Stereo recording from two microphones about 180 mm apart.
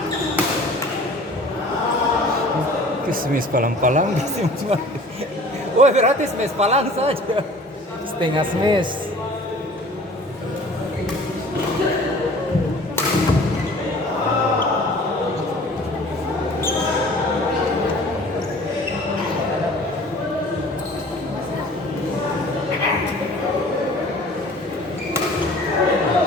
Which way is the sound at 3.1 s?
50° right (ahead or behind).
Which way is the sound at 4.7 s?
35° right (ahead or behind).